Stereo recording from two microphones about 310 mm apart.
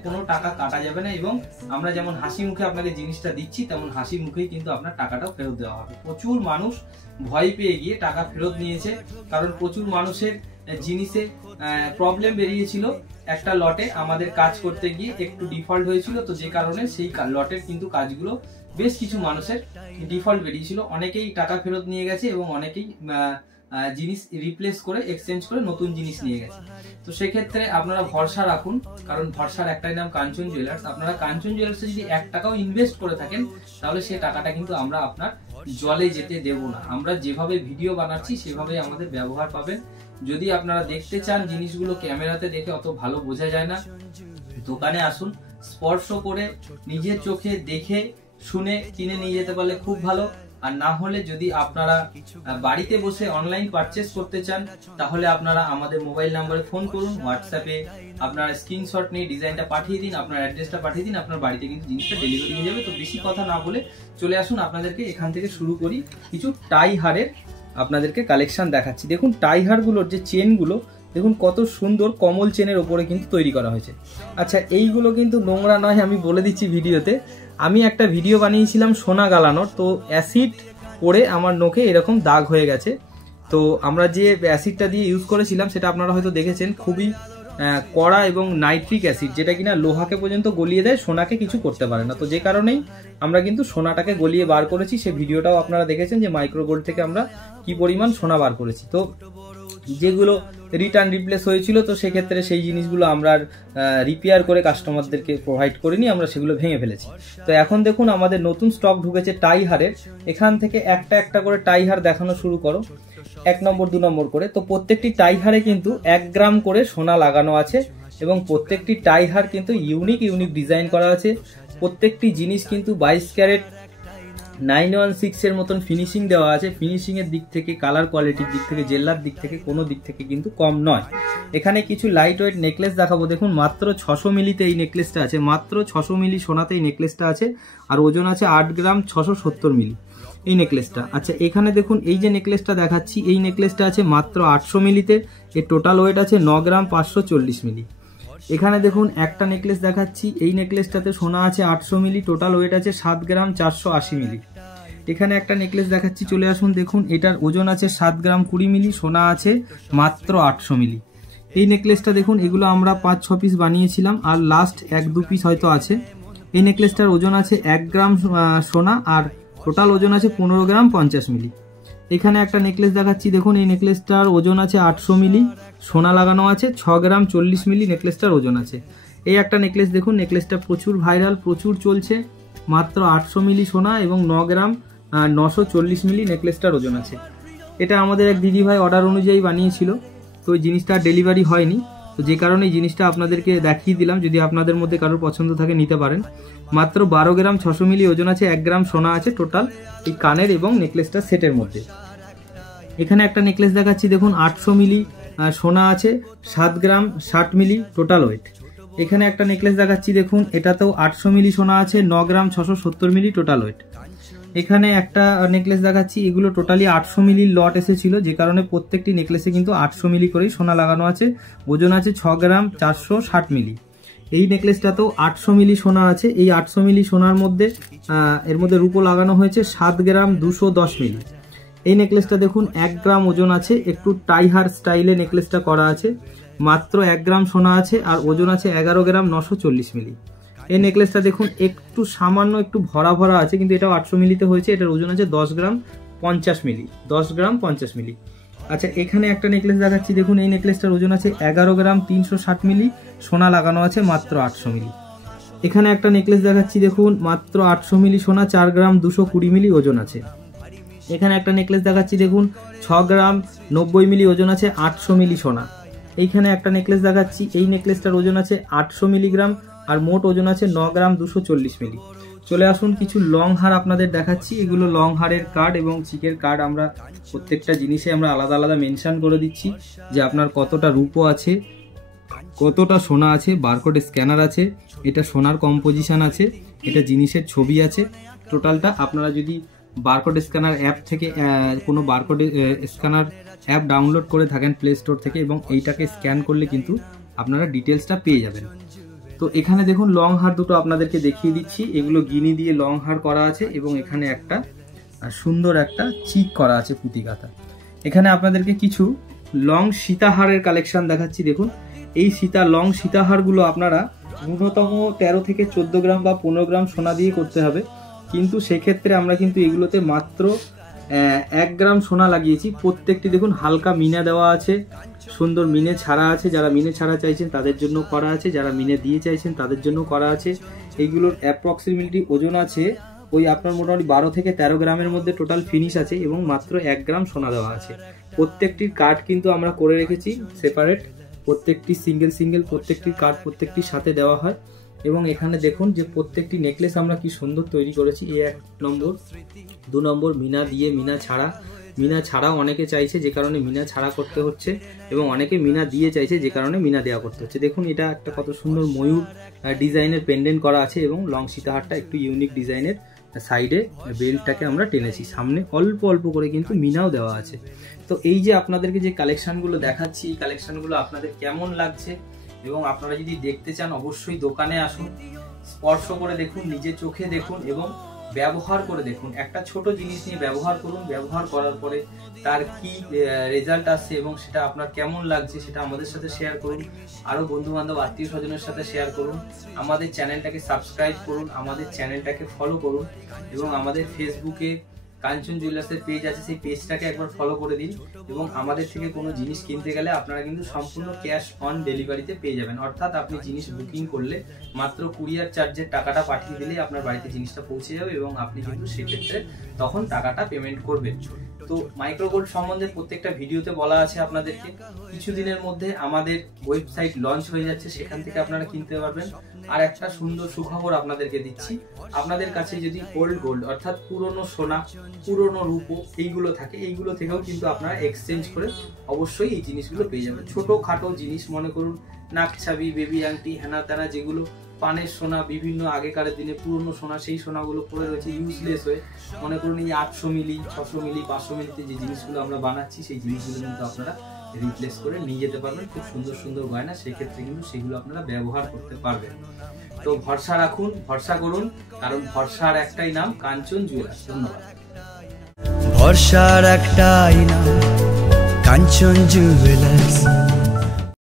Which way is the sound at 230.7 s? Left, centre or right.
Centre.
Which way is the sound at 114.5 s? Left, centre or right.
Centre.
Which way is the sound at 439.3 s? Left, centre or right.
Centre.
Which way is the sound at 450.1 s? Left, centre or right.
Centre.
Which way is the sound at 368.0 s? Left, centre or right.
Centre.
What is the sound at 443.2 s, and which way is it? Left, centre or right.
Speech, centre.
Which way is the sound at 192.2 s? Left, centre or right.
Centre.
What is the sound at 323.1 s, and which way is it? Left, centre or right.
Speech, centre.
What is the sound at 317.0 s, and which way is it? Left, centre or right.
Speech, centre.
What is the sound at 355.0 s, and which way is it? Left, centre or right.
Speech, centre.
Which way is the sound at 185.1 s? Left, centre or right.
Centre.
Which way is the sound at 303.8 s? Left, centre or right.
Centre.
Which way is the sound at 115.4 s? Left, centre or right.
Centre.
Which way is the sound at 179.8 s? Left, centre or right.
Centre.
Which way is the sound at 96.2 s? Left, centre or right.
Centre.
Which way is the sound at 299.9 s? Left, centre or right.
Centre.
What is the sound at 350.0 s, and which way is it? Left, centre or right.
Speech, centre.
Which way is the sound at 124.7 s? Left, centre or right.
Centre.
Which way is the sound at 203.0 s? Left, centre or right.
Centre.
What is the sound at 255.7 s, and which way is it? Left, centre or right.
Speech, centre.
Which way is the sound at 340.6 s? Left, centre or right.
Centre.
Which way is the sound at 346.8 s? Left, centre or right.
Left.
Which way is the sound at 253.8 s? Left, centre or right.
Centre.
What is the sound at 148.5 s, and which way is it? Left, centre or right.
Speech, centre.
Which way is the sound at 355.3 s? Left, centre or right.
Centre.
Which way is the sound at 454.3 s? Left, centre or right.
Centre.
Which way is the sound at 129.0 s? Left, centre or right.
Centre.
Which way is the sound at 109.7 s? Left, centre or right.
Centre.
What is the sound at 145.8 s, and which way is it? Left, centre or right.
Speech, centre.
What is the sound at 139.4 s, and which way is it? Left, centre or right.
Speech, centre.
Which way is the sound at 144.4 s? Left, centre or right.
Left.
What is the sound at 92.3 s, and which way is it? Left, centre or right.
Speech, centre.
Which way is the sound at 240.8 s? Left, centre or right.
Centre.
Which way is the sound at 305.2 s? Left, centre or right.
Centre.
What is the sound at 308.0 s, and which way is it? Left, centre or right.
Speech, centre.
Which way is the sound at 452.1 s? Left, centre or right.
Centre.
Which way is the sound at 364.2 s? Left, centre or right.
Centre.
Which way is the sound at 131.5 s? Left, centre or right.
Centre.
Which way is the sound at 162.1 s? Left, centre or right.
Centre.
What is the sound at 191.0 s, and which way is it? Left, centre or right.
Speech, centre.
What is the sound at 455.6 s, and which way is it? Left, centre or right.
Music, centre.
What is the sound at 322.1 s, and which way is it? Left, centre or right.
Speech, centre.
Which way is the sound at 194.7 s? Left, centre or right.
Centre.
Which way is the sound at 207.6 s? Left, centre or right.
Centre.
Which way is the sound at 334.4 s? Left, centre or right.
Centre.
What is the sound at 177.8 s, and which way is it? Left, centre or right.
Speech, centre.